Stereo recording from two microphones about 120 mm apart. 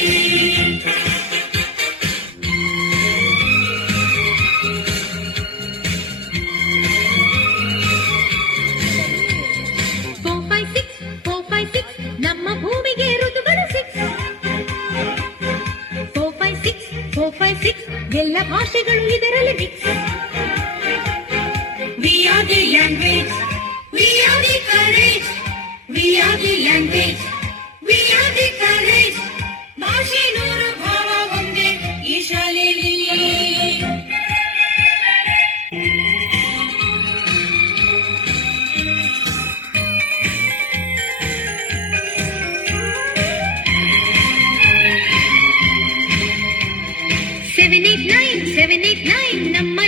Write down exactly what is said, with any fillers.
ಎಲ್ಲ ಭಾಷೆಗಳು ಇದರಲ್ಲಿ mix. We are the language, we are the courage, we are the language, we are the courage. ಭಾಷೆ ನೂರು ಭಾವ ಒಂದೇ ಈ ಶಾಲೆಯಲ್ಲಿ. seven eight nine seven eight nine ನಮ್ಮ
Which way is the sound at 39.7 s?
15° right (ahead or behind).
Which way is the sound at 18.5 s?
55° right (ahead or behind).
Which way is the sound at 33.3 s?
45° right (ahead or behind).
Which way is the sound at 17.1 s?
70° right (ahead or behind).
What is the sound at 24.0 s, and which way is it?
Music, 85° right.